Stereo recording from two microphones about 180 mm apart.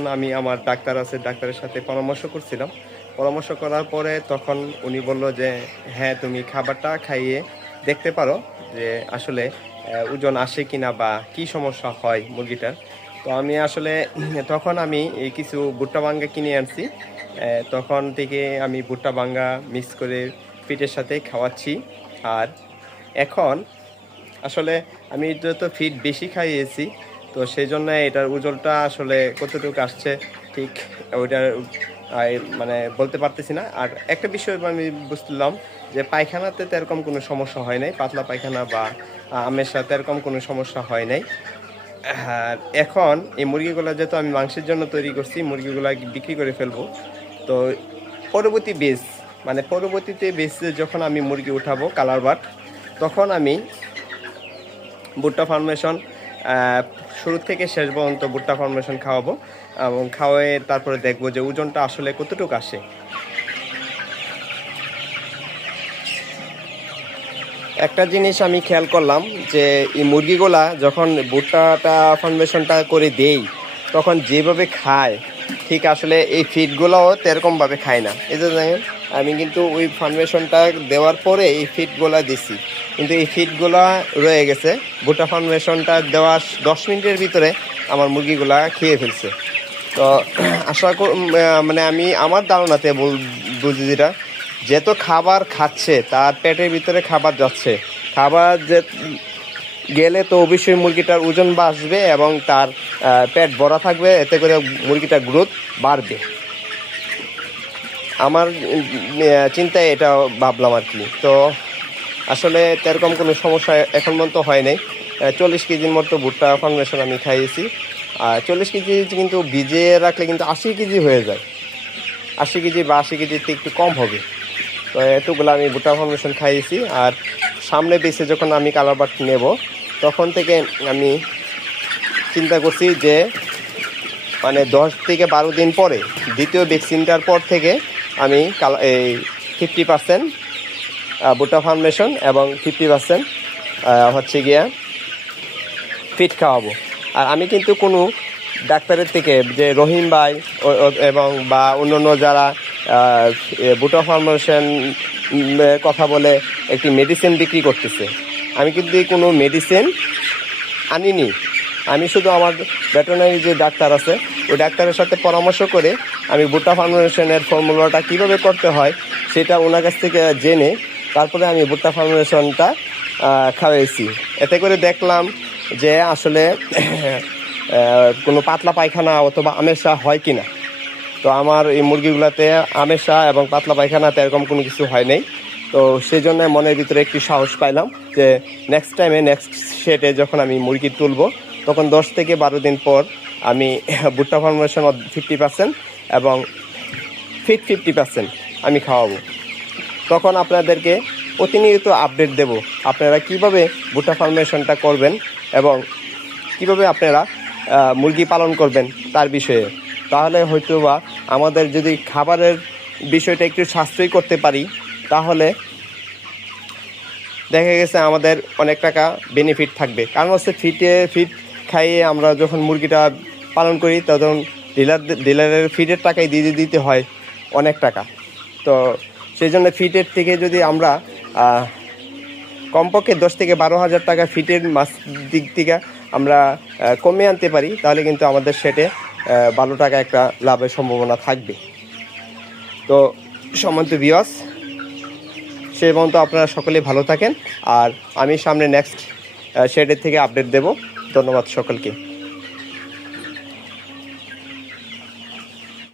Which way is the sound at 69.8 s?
10° right (ahead or behind).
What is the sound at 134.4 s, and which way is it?
Speech, 5° right (ahead or behind).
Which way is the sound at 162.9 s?
15° left (ahead or behind).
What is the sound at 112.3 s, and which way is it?
A man's voice, centre (ahead or behind).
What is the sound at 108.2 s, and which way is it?
A man's voice, 5° left (ahead or behind).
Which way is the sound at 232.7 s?
10° left (ahead or behind).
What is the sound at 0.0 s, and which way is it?
A man's voice, centre (ahead or behind).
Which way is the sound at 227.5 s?
15° left (ahead or behind).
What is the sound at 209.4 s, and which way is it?
Speech, 5° left (ahead or behind).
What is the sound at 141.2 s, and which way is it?
Speech, 5° left (ahead or behind).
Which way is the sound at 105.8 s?
10° left (ahead or behind).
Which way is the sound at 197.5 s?
10° left (ahead or behind).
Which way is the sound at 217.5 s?
5° left (ahead or behind).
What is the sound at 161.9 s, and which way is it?
Speech, 10° left (ahead or behind).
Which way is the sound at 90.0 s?
5° left (ahead or behind).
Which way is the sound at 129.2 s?
15° left (ahead or behind).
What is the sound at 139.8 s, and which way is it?
Speech, centre (ahead or behind).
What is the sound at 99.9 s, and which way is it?
Speech, 10° left (ahead or behind).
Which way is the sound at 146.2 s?
5° left (ahead or behind).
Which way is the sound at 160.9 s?
5° left (ahead or behind).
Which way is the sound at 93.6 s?
Centre (ahead or behind).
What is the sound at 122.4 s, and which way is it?
Speech, 10° left (ahead or behind).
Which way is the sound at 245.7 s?
10° left (ahead or behind).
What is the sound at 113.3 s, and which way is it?
A man's voice, 10° left (ahead or behind).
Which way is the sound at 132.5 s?
5° left (ahead or behind).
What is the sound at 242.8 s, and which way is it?
Speech, 5° left (ahead or behind).